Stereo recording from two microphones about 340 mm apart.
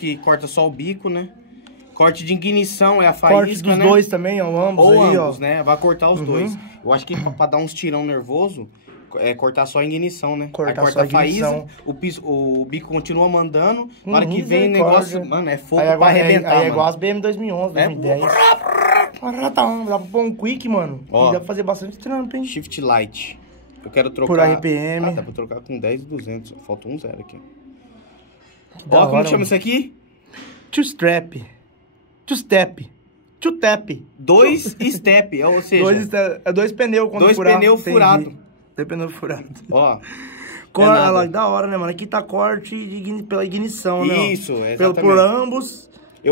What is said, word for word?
que corta só o bico, né? Corte de ignição é a faísca, corte dos né? dois também, ó, ambos Ou aí, ambos, ó. né? Vai cortar os uhum. dois. Eu acho que pra, pra dar uns tirão nervoso, é cortar só a ignição, né? Cortar aí corta só a ignição. Faísca, o, piso, o bico continua mandando, na hora que vem o negócio, mano, é fogo aí, pra aí, arrebentar, aí é igual as B M dois mil e onze, dois mil e dez. É, dá pra pôr um quick, mano. Ó, e dá pra fazer bastante trampo, hein? Shift Light. Eu quero trocar... Por R P M. Ah, dá pra trocar com dez e duzentos. Falta um zero aqui. Ó, como hora, que chama mano. isso aqui? Two-strap. Two-step. Two-tap. Dois step, ou seja... Dois, é dois pneus quando dois furar. Dois pneus furados. Dois pneus furados. Ó. Com é ela, da hora, né, mano? Aqui tá corte de, pela ignição, né? Isso, exatamente. Pelo, por ambos...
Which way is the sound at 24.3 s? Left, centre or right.
Centre.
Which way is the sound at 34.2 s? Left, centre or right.
Left.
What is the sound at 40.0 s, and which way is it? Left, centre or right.
Speech, centre.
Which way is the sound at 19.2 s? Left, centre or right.
Centre.